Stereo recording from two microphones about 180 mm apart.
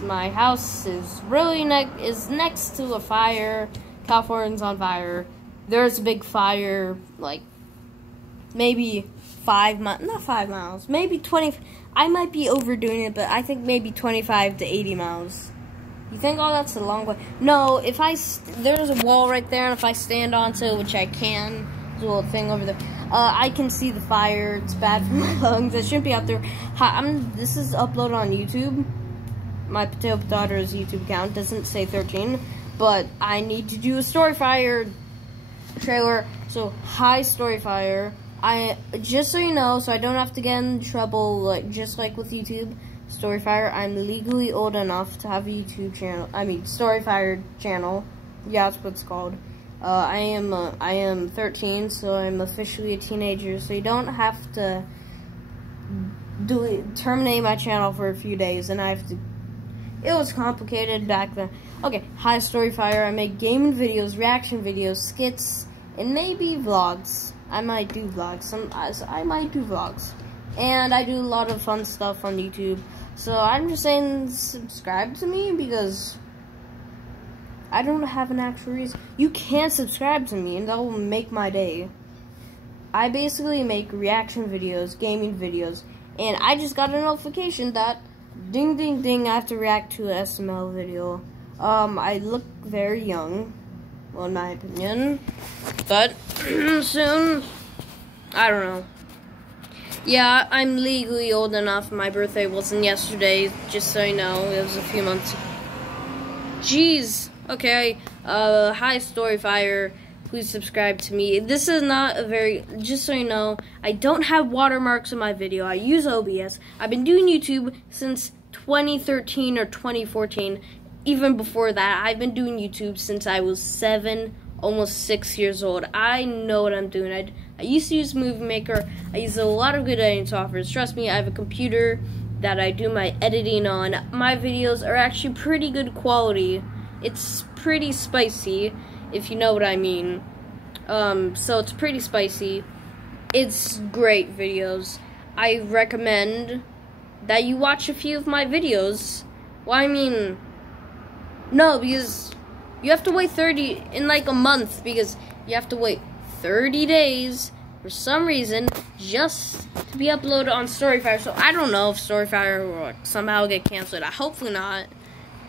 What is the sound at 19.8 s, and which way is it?
A woman's voice, 45° right (ahead or behind).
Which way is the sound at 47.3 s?
20° right (ahead or behind).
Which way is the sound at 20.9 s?
15° right (ahead or behind).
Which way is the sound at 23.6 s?
15° right (ahead or behind).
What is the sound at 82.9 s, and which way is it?
A woman's voice, 20° right (ahead or behind).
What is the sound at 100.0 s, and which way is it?
Speech, centre (ahead or behind).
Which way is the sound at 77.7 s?
15° right (ahead or behind).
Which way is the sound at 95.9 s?
Centre (ahead or behind).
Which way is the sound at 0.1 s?
5° right (ahead or behind).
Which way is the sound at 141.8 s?
5° right (ahead or behind).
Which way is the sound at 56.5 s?
20° right (ahead or behind).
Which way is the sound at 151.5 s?
10° right (ahead or behind).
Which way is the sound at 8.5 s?
5° right (ahead or behind).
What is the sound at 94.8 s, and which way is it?
Speech, 15° right (ahead or behind).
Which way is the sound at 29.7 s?
10° right (ahead or behind).